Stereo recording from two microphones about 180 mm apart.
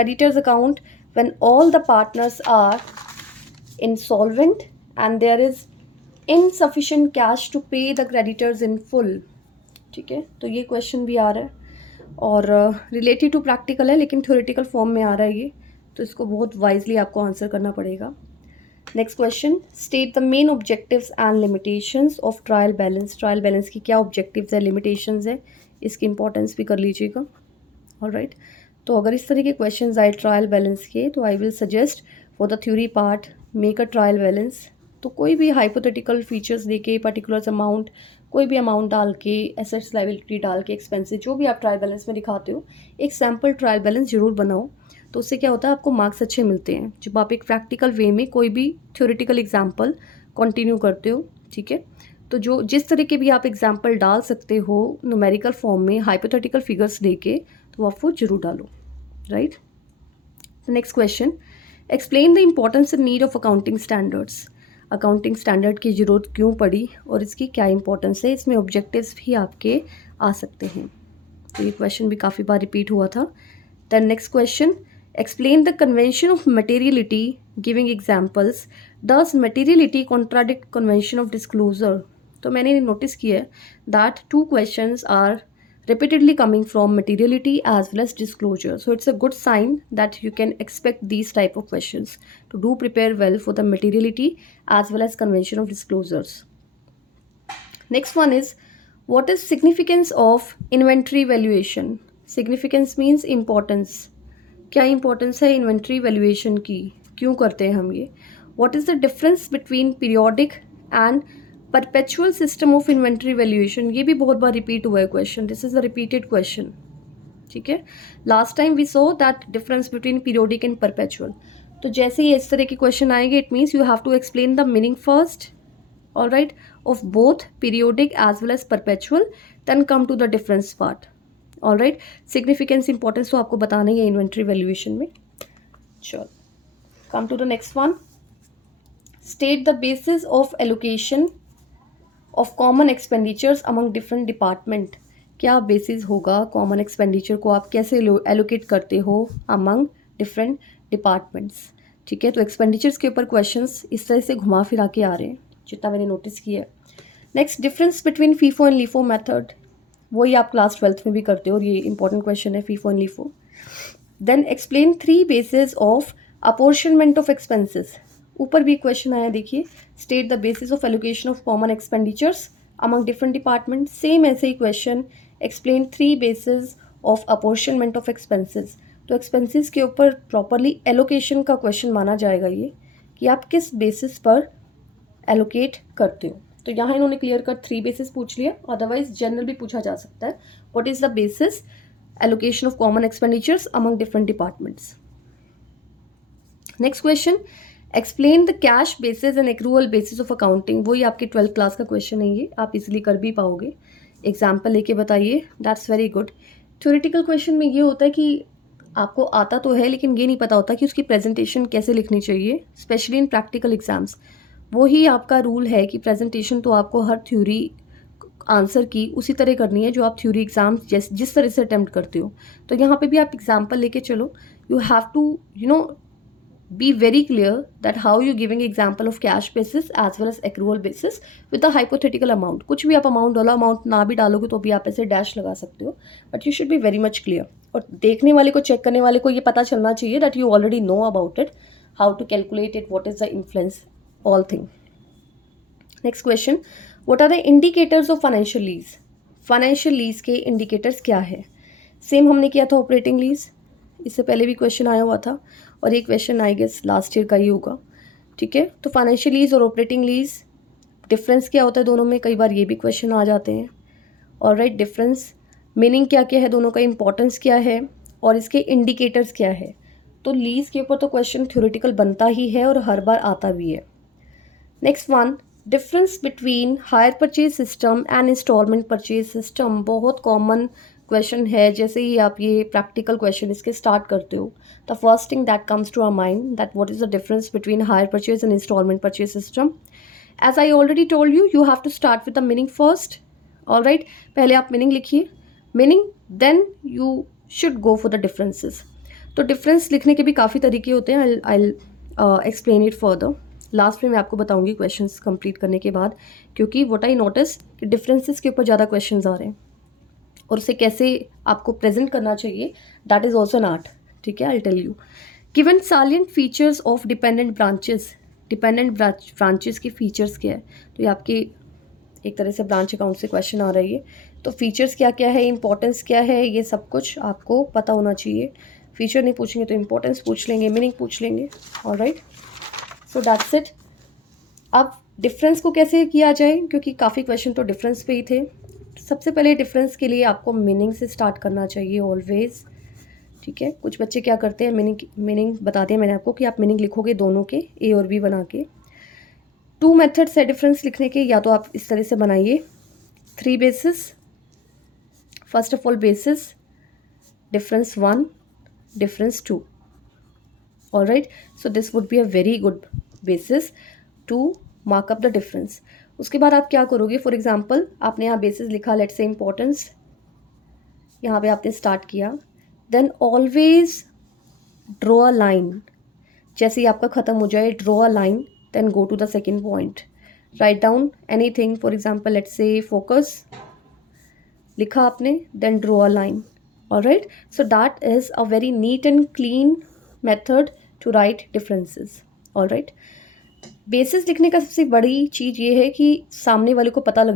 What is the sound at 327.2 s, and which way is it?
Speech, 50° left (ahead or behind).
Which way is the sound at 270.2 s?
35° left (ahead or behind).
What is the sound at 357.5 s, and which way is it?
A woman's voice, 50° left (ahead or behind).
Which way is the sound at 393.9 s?
45° left (ahead or behind).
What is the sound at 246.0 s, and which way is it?
Speech, 45° left (ahead or behind).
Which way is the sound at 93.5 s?
55° left (ahead or behind).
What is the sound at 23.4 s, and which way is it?
Speech, 40° left (ahead or behind).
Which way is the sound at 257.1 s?
45° left (ahead or behind).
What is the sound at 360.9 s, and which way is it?
A woman's voice, 55° left (ahead or behind).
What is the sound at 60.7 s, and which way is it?
A woman's voice, 60° left (ahead or behind).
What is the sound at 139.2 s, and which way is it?
A woman's voice, 35° left (ahead or behind).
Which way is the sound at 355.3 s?
55° left (ahead or behind).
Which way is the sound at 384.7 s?
50° left (ahead or behind).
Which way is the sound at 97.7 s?
45° left (ahead or behind).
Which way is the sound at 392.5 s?
45° left (ahead or behind).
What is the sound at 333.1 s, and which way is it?
Speech, 30° left (ahead or behind).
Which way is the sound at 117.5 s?
55° left (ahead or behind).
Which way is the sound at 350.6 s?
50° left (ahead or behind).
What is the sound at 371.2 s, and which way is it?
A woman's voice, 50° left (ahead or behind).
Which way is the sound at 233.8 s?
50° left (ahead or behind).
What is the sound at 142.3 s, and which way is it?
Speech, 45° left (ahead or behind).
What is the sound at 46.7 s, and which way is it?
A woman's voice, 55° left (ahead or behind).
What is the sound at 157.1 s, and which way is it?
Speech, 40° left (ahead or behind).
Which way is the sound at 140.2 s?
40° left (ahead or behind).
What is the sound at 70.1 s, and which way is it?
Speech, 60° left (ahead or behind).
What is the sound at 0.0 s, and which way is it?
Speech, 45° left (ahead or behind).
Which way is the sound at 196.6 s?
55° left (ahead or behind).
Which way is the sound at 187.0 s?
30° left (ahead or behind).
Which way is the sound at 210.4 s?
55° left (ahead or behind).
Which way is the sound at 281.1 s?
50° left (ahead or behind).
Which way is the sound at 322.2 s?
45° left (ahead or behind).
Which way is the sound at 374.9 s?
55° left (ahead or behind).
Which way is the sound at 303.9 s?
55° left (ahead or behind).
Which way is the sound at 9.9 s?
35° left (ahead or behind).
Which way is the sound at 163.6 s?
45° left (ahead or behind).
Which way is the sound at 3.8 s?
35° left (ahead or behind).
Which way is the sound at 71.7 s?
60° left (ahead or behind).